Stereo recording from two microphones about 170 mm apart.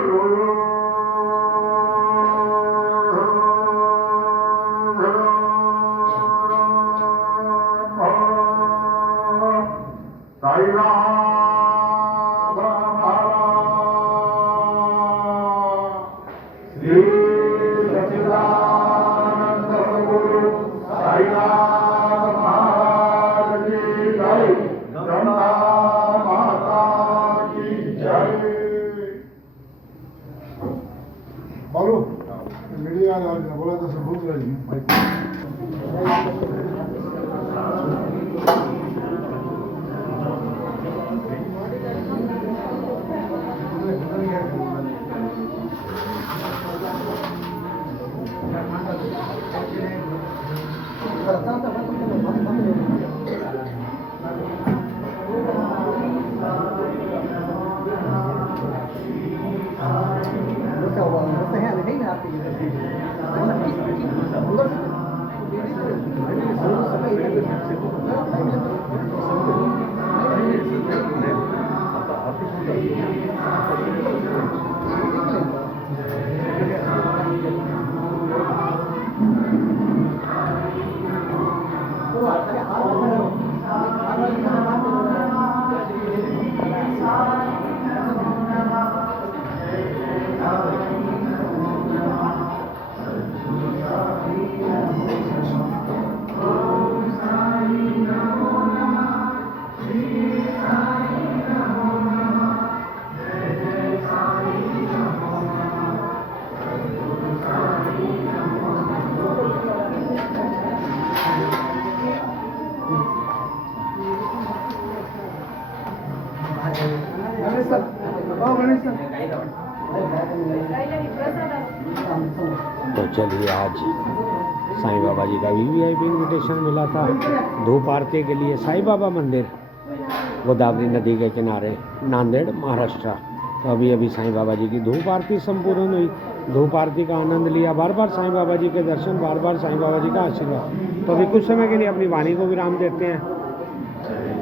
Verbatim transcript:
तो चलिए, आज साईं बाबा जी का we we I P invitation मिला था धूप आरती के लिए साईं बाबा मंदिर गोदावरी नदी के किनारे नांदेड़ महाराष्ट्र। तो अभी अभी साईं बाबा जी की धूप आरती संपूर्ण हुई। धूप आरती का आनंद लिया, बार बार साईं बाबा जी के दर्शन, बार बार साईं बाबा जी का आशीर्वाद। तो अभी कुछ समय के लिए अपनी वाणी को विराम देते हैं।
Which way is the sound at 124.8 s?
25° left (ahead or behind).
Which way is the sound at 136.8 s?
25° left (ahead or behind).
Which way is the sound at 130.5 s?
20° left (ahead or behind).